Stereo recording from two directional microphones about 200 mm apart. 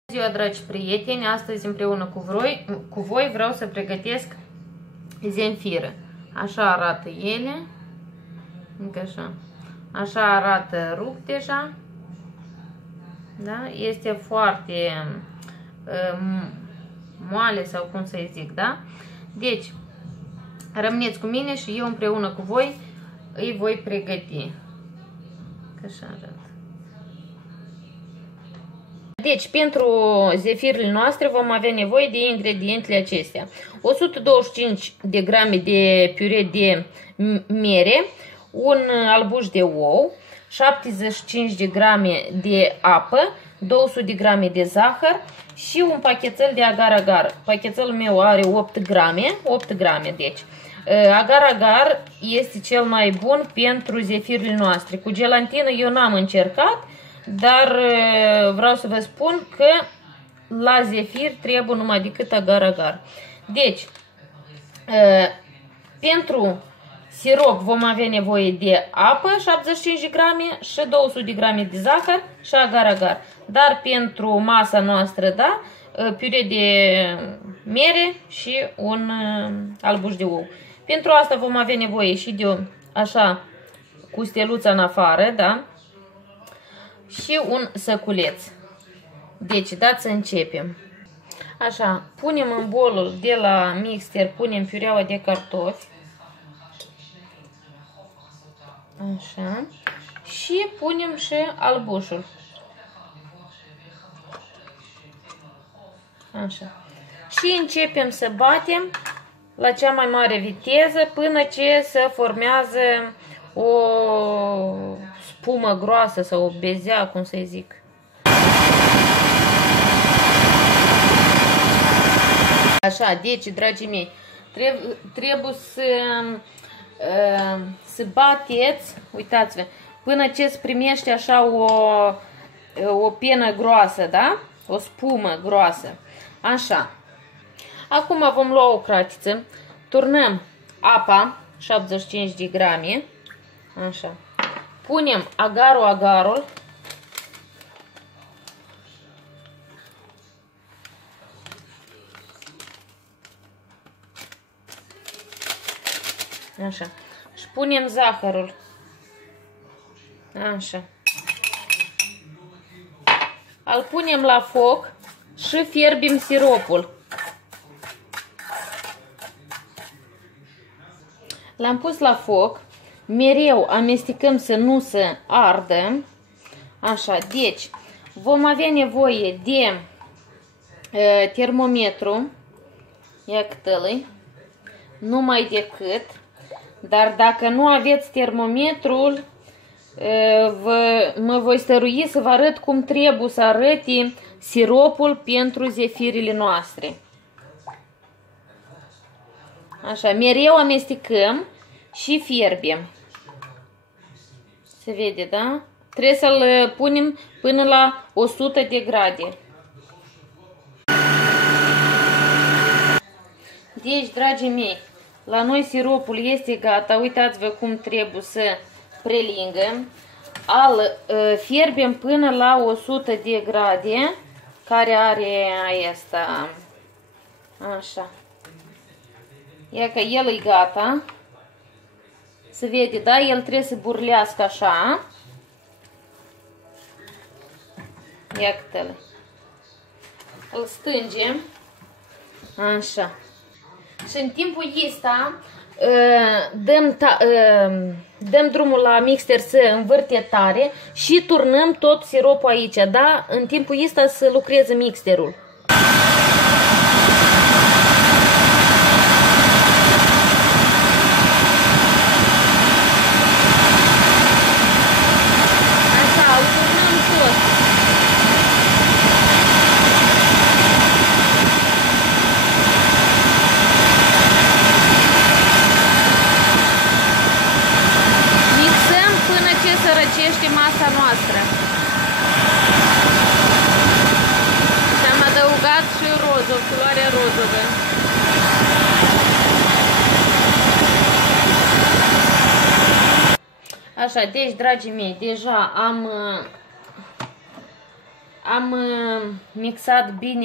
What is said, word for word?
Bună ziua, dragi prieteni! Astăzi împreună cu voi, cu voi vreau să pregătesc zenfiră. Așa arată ele. Încă așa. Așa arată rupt deja. Da? Este foarte um, moale sau cum să zic, da? Deci, rămâneți cu mine și eu împreună cu voi îi voi pregăti. Așa arată. Deci, pentru zefirile noastre vom avea nevoie de ingredientele acestea. o sută douăzeci și cinci de grame de piure de mere, un albuș de ou, șaptezeci și cinci de grame de apă, două sute de grame de zahăr și un pachetel de agar-agar. Pachetelul meu are opt grame, opt grame, deci. Agar-agar este cel mai bun pentru zefirile noastre. Cu gelatină eu n-am încercat, dar vreau să vă spun că la zefir trebuie numai decât agar-agar. Deci, pentru sirop vom avea nevoie de apă, șaptezeci și cinci de grame și două sute de grame de zahăr și agar-agar. Dar pentru masa noastră, da, piure de mere și un albuș de ou. Pentru asta vom avea nevoie și de o, așa, cu steluța în afară, da, și un săculeț. Deci, dați să începem. Așa, punem în bolul de la mixer, punem piureaua de cartofi. Așa. Și punem și albușul. Așa. Și începem să batem la cea mai mare viteză până ce se formează o spumă groasă sau o bezea, cum să zic. Așa, deci, dragii mei, trebuie, trebuie să, să bateți, uitați-vă, până ce îți primește așa o, o penă groasă, da? O spumă groasă. Așa. Acum vom lua o cratiță, turnăm apa, șaptezeci și cinci de grame, așa. Punem agarul, agarul. Așa. Și punem zahărul. Așa. Îl punem la foc și fierbim siropul. L-am pus la foc. Mereu amestecăm să nu se ardă. Așa, deci vom avea nevoie de uh, termometru. Ia câtălui. Numai decât. Dar dacă nu aveți termometrul, uh, vă, mă voi stărui să vă arăt cum trebuie să arăte siropul pentru zefirile noastre. Așa, mereu amestecăm și fierbem. Se vede, da? Trebuie să-l punem până la o sută de grade. Deci, dragii mei, la noi siropul este gata. Uitați-vă cum trebuie să prelingă. Al uh, fierbem până la o sută de grade, care are asta. Așa. Ia că el e gata. Se vede, da? El trebuie să burlească așa. Ia câtele. Îl stângem. Așa. Și în timpul ăsta dăm, dăm drumul la mixer să învârte tare și turnăm tot siropul aici, da? În timpul ăsta să lucreze mixerul. Masa noastră. Și am adăugat și rozov, culoarea rozovă. Așa, deci, dragii mei, deja am am mixat bine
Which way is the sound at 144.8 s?
25° left (ahead or behind).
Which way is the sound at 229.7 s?
30° left (ahead or behind).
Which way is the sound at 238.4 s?
30° left (ahead or behind).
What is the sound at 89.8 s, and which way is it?
A woman's voice, 30° left (ahead or behind).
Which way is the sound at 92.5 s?
30° left (ahead or behind).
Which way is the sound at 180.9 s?
35° left (ahead or behind).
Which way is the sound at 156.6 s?
35° left (ahead or behind).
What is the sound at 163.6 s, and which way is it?
A woman's voice, 35° left (ahead or behind).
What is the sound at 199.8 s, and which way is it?
Speech, 30° left (ahead or behind).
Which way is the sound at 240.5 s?
25° left (ahead or behind).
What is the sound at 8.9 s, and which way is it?
A woman's voice, centre (ahead or behind).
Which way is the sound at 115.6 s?
30° left (ahead or behind).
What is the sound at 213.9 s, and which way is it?
Speech, 25° left (ahead or behind).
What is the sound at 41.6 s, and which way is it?
Speech, 30° left (ahead or behind).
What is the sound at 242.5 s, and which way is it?
A woman's voice, 35° left (ahead or behind).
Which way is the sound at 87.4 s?
30° left (ahead or behind).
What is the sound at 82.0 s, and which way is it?
Speech, 30° left (ahead or behind).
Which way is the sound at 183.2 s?
30° left (ahead or behind).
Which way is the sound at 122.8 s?
35° left (ahead or behind).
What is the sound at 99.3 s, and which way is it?
A woman's voice, 40° left (ahead or behind).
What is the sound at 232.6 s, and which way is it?
A woman's voice, 30° left (ahead or behind).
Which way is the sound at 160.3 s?
45° left (ahead or behind).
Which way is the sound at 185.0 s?
25° left (ahead or behind).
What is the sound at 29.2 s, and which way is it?
Speech, 35° left (ahead or behind).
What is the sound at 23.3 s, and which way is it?
Speech, 5° left (ahead or behind).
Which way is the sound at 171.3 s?
35° left (ahead or behind).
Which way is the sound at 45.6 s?
35° left (ahead or behind).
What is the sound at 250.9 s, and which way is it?
Speech, 35° left (ahead or behind).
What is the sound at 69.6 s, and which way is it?
Speech, 35° left (ahead or behind).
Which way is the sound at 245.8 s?
35° left (ahead or behind).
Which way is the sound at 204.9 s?
30° left (ahead or behind).